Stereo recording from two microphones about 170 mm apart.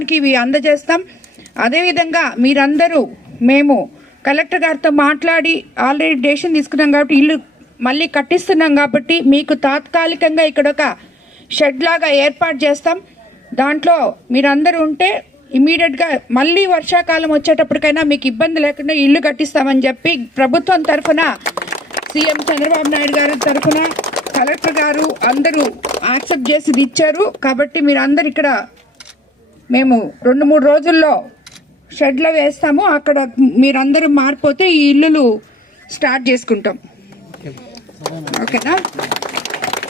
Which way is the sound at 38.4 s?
75° left (ahead or behind).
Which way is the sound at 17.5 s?
Centre (ahead or behind).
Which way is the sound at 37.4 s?
70° left (ahead or behind).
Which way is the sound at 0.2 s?
15° left (ahead or behind).